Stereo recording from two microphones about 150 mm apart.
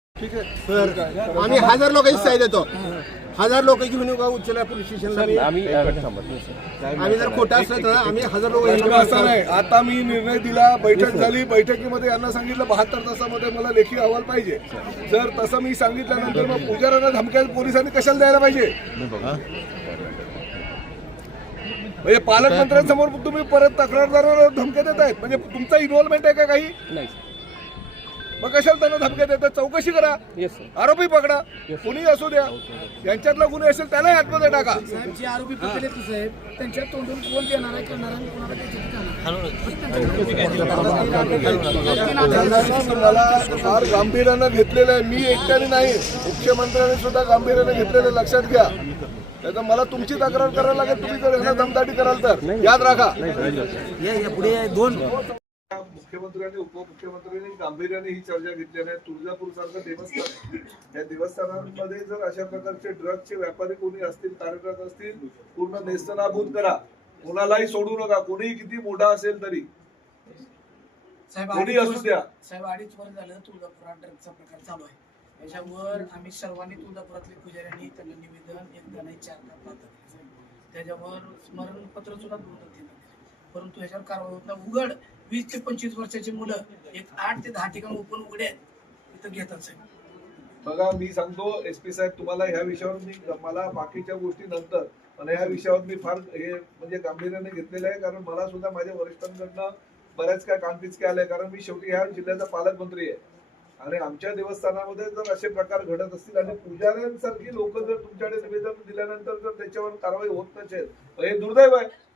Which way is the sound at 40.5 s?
25° right (ahead or behind).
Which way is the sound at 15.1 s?
40° right (ahead or behind).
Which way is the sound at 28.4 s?
35° right (ahead or behind).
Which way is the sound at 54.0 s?
20° right (ahead or behind).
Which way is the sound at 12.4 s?
40° right (ahead or behind).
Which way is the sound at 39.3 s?
Centre (ahead or behind).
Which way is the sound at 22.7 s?
45° right (ahead or behind).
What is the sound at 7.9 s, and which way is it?
A man's voice, 45° right (ahead or behind).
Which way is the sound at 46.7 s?
25° right (ahead or behind).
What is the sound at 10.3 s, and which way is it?
Speech, 10° right (ahead or behind).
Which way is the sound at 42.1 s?
20° right (ahead or behind).